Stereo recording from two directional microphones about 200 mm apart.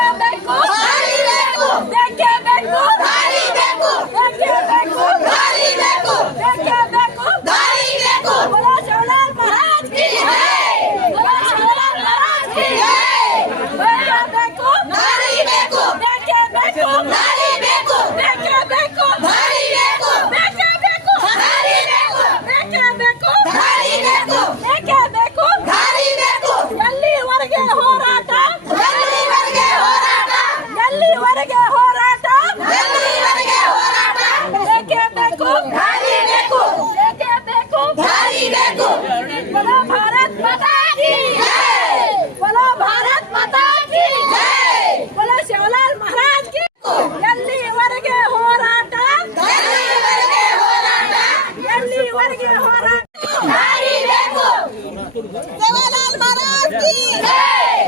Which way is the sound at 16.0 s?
30° right (ahead or behind).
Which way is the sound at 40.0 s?
40° right (ahead or behind).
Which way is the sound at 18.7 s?
55° right (ahead or behind).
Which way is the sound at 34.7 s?
25° right (ahead or behind).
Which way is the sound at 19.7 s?
55° right (ahead or behind).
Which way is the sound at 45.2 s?
40° right (ahead or behind).